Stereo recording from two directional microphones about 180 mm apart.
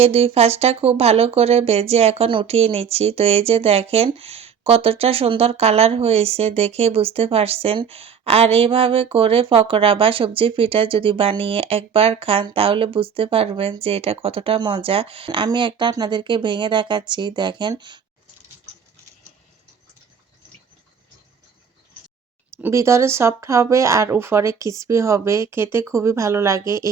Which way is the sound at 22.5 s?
15° right (ahead or behind).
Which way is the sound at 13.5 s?
30° right (ahead or behind).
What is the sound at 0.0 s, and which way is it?
Speech, 35° right (ahead or behind).